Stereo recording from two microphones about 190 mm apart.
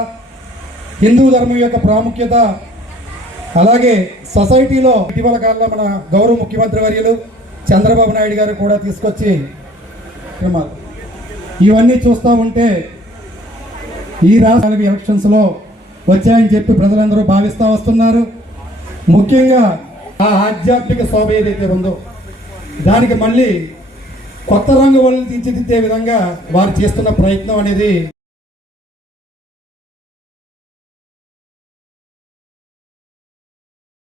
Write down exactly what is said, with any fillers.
హిందూ ధర్మం యొక్క ప్రాముఖ్యత, అలాగే సొసైటీలో ఇటీవల కాలంలో మన గౌరవ ముఖ్యమంత్రి వర్యులు చంద్రబాబు నాయుడు గారు కూడా తీసుకొచ్చి ఇవన్నీ చూస్తూ ఉంటే ఈ రాష్ట్ర ఎలక్షన్స్లో వచ్చాయని చెప్పి ప్రజలందరూ భావిస్తూ వస్తున్నారు. ముఖ్యంగా ఆ ఆధ్యాత్మిక శోభ ఏదైతే ఉందో దానికి మళ్ళీ కొత్త రంగు వాళ్ళని తీర్చిదిద్దే విధంగా వారు చేస్తున్న ప్రయత్నం అనేది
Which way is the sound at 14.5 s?
40° right (ahead or behind).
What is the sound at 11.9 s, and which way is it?
A man's voice, 40° right (ahead or behind).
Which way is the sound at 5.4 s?
50° right (ahead or behind).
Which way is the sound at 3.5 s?
35° right (ahead or behind).